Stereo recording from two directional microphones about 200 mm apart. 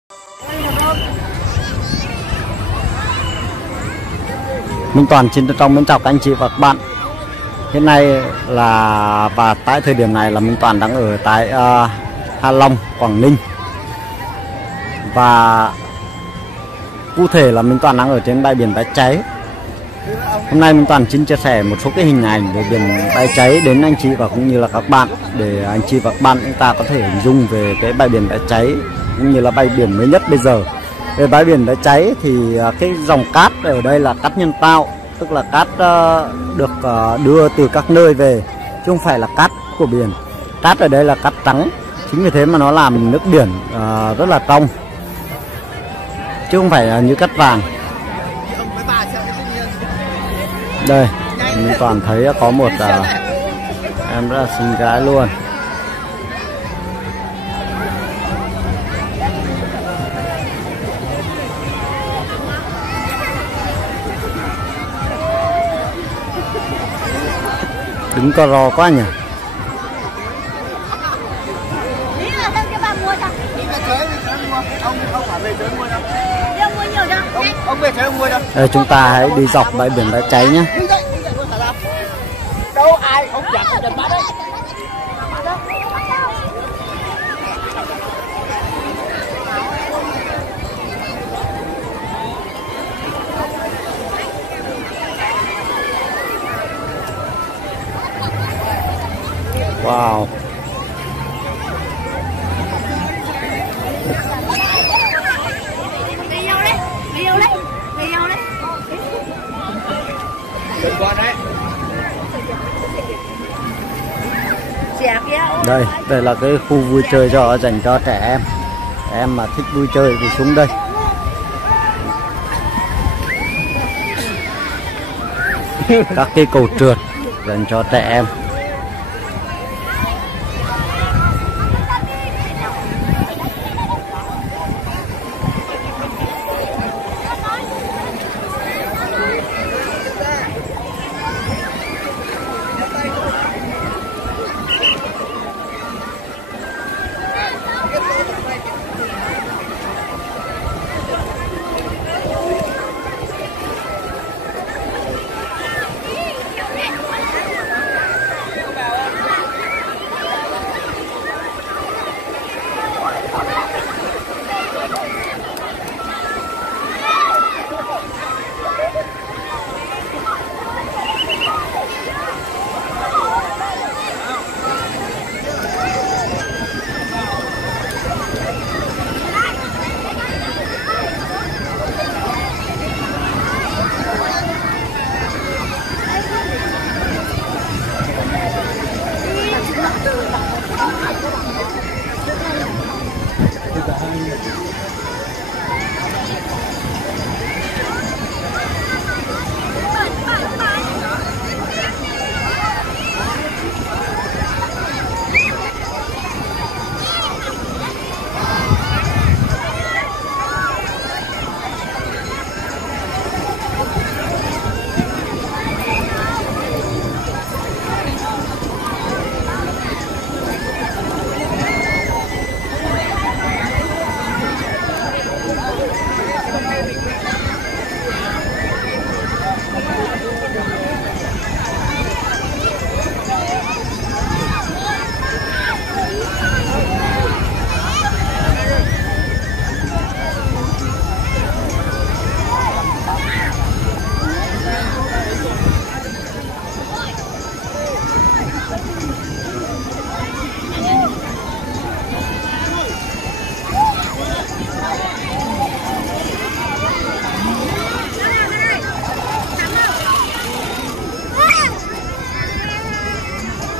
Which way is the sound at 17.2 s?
10° right (ahead or behind).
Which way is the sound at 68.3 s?
5° right (ahead or behind).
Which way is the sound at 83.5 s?
25° left (ahead or behind).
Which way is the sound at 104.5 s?
25° right (ahead or behind).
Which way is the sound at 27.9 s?
Centre (ahead or behind).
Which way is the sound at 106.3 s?
40° right (ahead or behind).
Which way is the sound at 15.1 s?
10° right (ahead or behind).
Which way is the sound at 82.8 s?
35° left (ahead or behind).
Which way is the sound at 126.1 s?
10° right (ahead or behind).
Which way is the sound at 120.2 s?
20° right (ahead or behind).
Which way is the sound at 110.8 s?
50° right (ahead or behind).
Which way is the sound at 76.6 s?
10° right (ahead or behind).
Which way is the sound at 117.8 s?
15° right (ahead or behind).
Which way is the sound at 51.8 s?
5° right (ahead or behind).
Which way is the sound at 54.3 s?
5° right (ahead or behind).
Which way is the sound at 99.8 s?
5° right (ahead or behind).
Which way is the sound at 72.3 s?
Centre (ahead or behind).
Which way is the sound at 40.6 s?
5° right (ahead or behind).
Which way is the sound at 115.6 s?
10° right (ahead or behind).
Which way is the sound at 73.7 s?
15° right (ahead or behind).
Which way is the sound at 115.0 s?
40° left (ahead or behind).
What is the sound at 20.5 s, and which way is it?
A man's voice, centre (ahead or behind).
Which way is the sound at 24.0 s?
Centre (ahead or behind).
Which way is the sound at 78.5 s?
Centre (ahead or behind).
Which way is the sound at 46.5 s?
5° right (ahead or behind).